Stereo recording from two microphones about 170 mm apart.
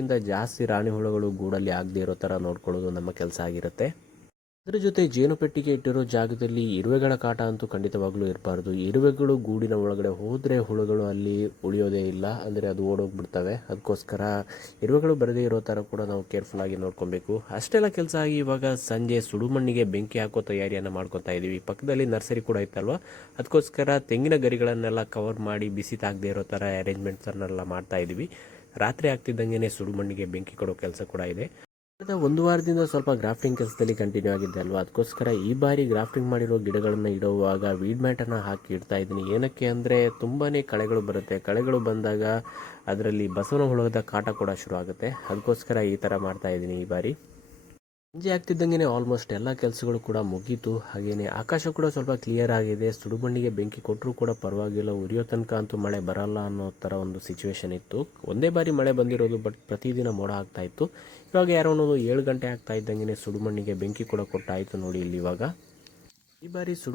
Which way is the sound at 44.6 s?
20° left (ahead or behind).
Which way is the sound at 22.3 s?
15° left (ahead or behind).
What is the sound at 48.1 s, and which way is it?
Speech, 25° left (ahead or behind).